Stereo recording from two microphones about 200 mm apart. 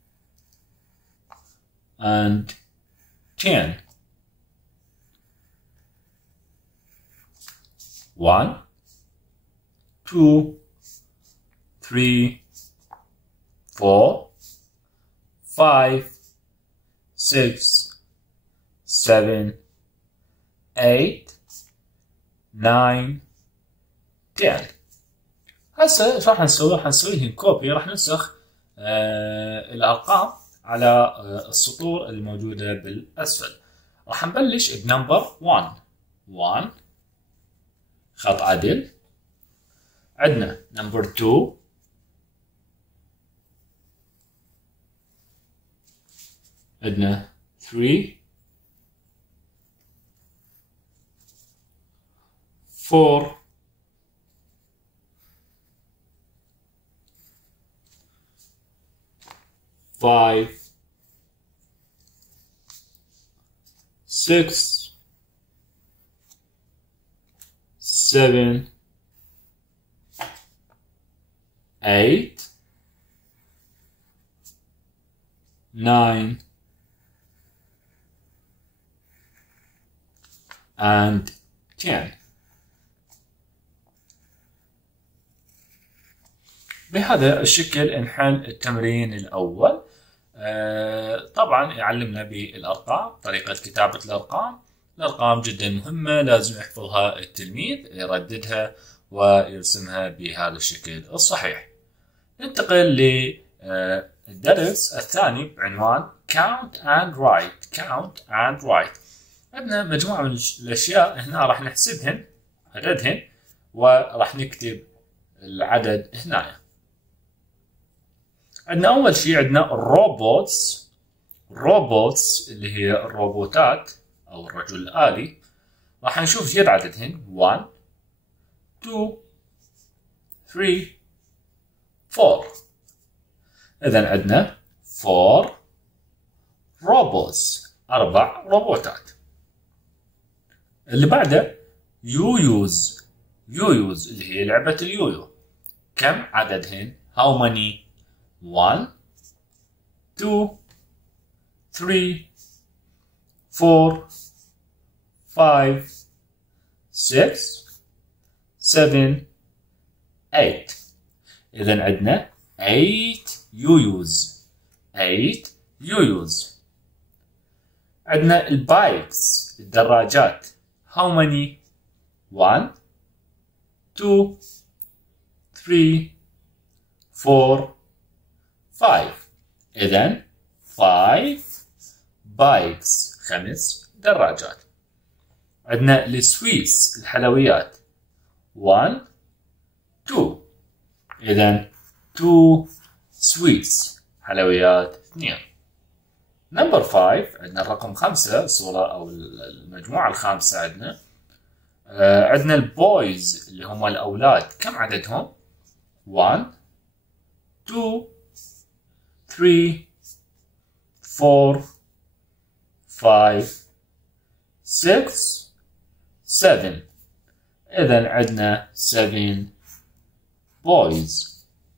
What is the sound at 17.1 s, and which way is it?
Speech, 15° left (ahead or behind).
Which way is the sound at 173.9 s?
20° left (ahead or behind).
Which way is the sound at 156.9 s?
15° left (ahead or behind).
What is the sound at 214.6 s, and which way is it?
Speech, 10° left (ahead or behind).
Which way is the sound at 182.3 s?
20° left (ahead or behind).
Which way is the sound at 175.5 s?
15° left (ahead or behind).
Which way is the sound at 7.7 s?
20° left (ahead or behind).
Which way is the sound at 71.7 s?
25° left (ahead or behind).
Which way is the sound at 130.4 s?
10° left (ahead or behind).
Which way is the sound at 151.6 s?
15° left (ahead or behind).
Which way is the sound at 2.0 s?
30° left (ahead or behind).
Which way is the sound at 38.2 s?
30° left (ahead or behind).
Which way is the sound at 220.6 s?
20° left (ahead or behind).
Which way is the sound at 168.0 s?
15° left (ahead or behind).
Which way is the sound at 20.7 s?
15° left (ahead or behind).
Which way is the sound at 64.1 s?
25° left (ahead or behind).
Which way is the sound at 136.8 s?
20° left (ahead or behind).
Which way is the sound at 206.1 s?
20° left (ahead or behind).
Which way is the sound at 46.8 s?
30° left (ahead or behind).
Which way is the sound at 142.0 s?
10° left (ahead or behind).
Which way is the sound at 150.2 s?
20° left (ahead or behind).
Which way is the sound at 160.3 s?
15° left (ahead or behind).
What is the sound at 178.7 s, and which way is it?
Speech, 15° left (ahead or behind).